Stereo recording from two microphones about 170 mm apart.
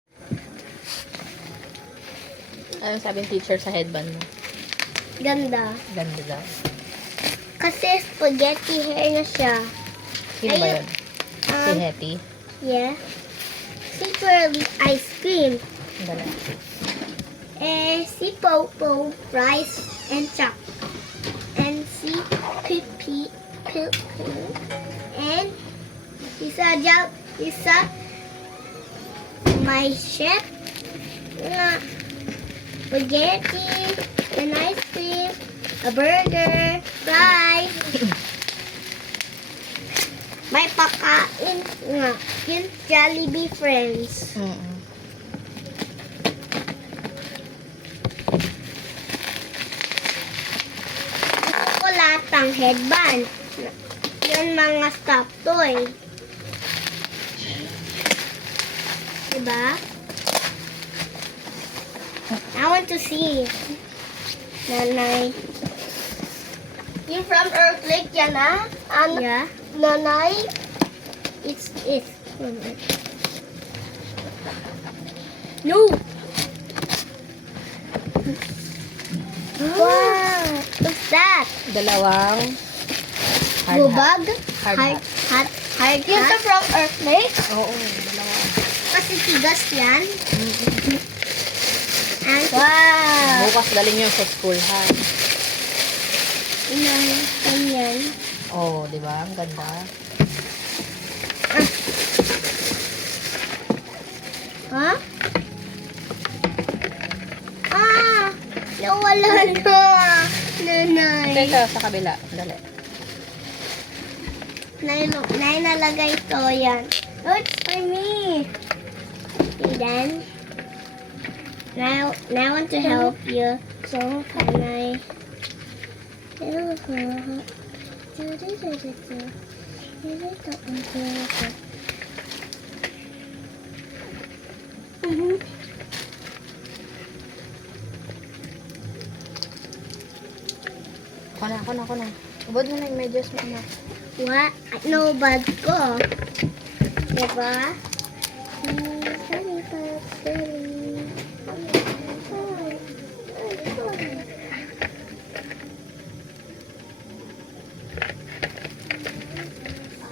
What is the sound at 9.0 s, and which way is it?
Child singing, 15° right (ahead or behind).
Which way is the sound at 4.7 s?
5° right (ahead or behind).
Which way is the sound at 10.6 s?
10° right (ahead or behind).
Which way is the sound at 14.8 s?
10° right (ahead or behind).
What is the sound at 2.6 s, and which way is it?
Speech, 30° right (ahead or behind).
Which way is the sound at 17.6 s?
15° right (ahead or behind).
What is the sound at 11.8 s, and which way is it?
Speech, 5° left (ahead or behind).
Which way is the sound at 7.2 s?
15° right (ahead or behind).